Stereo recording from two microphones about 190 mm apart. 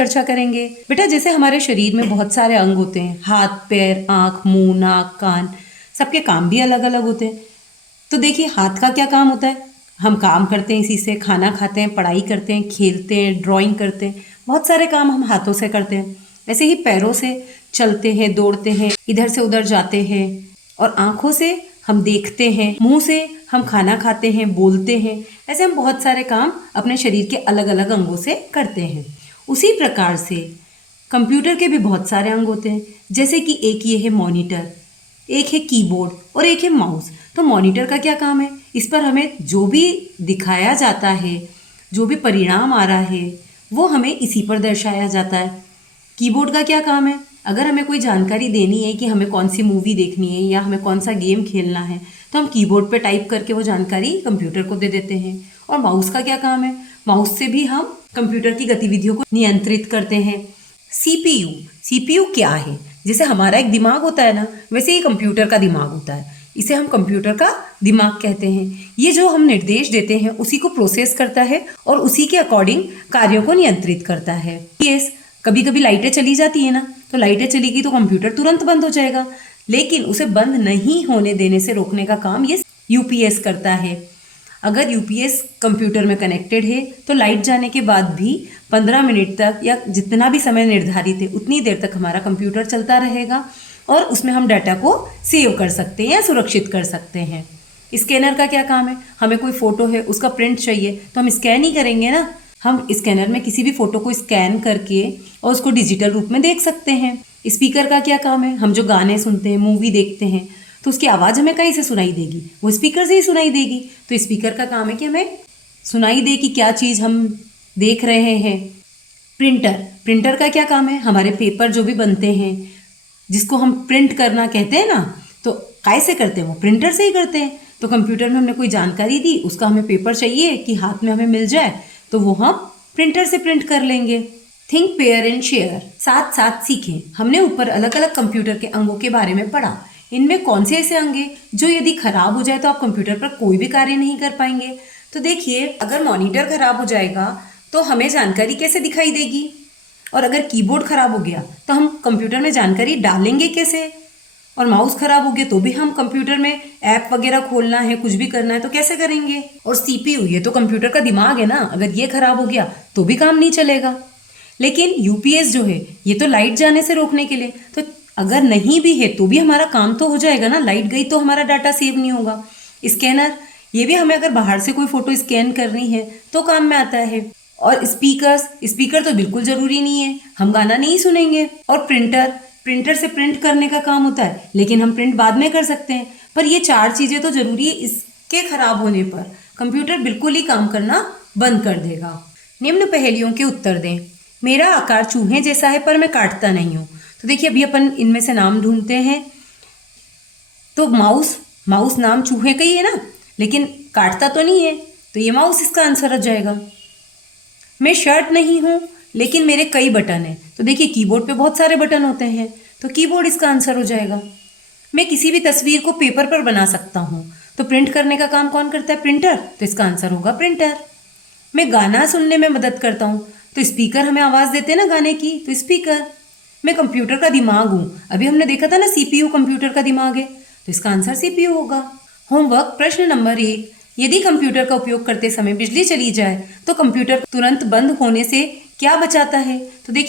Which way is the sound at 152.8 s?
50° left (ahead or behind).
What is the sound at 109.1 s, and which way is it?
A woman's voice, 35° left (ahead or behind).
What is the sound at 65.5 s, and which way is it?
A woman's voice, 50° left (ahead or behind).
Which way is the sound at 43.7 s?
40° left (ahead or behind).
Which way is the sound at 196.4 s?
45° left (ahead or behind).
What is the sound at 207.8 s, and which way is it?
A woman's voice, 45° left (ahead or behind).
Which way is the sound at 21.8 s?
40° left (ahead or behind).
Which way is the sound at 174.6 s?
40° left (ahead or behind).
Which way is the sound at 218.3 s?
45° left (ahead or behind).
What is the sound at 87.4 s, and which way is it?
A woman's voice, 45° left (ahead or behind).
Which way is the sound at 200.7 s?
45° left (ahead or behind).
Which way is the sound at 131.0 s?
40° left (ahead or behind).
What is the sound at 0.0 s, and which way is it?
A woman's voice, 40° left (ahead or behind).